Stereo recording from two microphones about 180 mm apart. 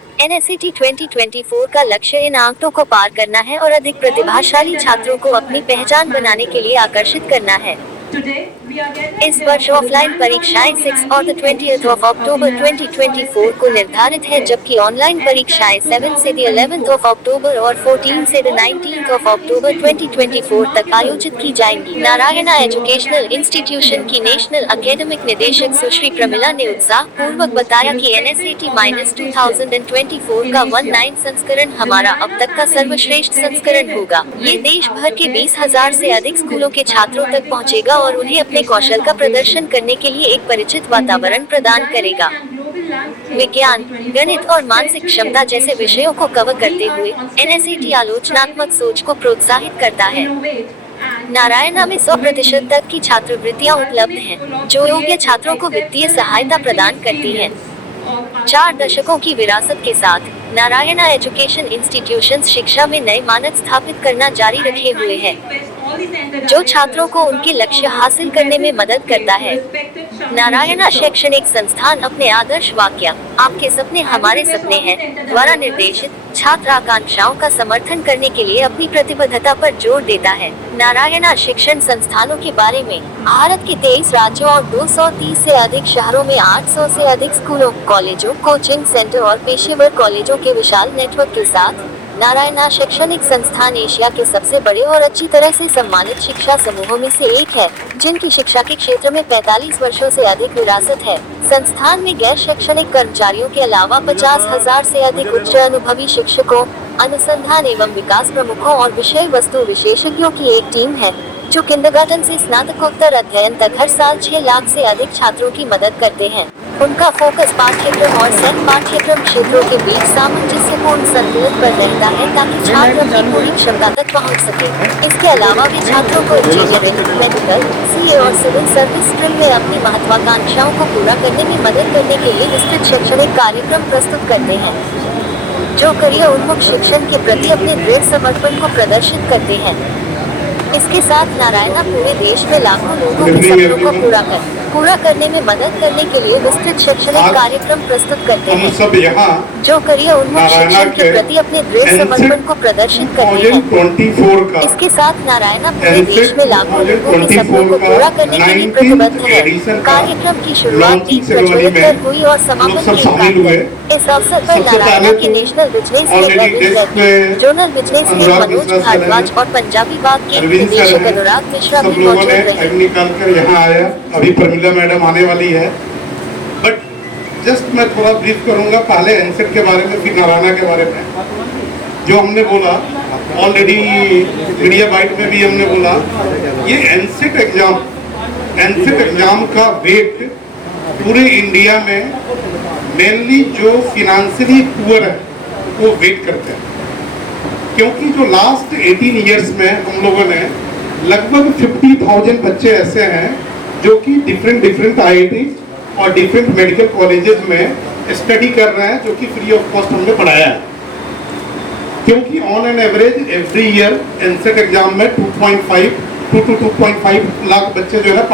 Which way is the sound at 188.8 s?
50° left (ahead or behind).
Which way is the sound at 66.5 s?
10° left (ahead or behind).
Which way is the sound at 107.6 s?
15° left (ahead or behind).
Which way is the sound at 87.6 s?
15° left (ahead or behind).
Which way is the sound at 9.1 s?
10° left (ahead or behind).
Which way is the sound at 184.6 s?
50° left (ahead or behind).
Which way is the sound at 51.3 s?
10° left (ahead or behind).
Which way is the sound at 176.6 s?
45° left (ahead or behind).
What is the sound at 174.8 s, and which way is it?
A man's voice, 50° left (ahead or behind).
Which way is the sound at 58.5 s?
10° left (ahead or behind).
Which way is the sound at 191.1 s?
45° left (ahead or behind).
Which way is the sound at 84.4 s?
20° left (ahead or behind).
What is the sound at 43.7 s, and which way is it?
A woman's voice, 10° left (ahead or behind).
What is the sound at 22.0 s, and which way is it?
A woman's voice, 10° left (ahead or behind).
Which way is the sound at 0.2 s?
15° left (ahead or behind).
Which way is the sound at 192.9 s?
45° left (ahead or behind).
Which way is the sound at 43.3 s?
10° left (ahead or behind).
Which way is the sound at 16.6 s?
10° left (ahead or behind).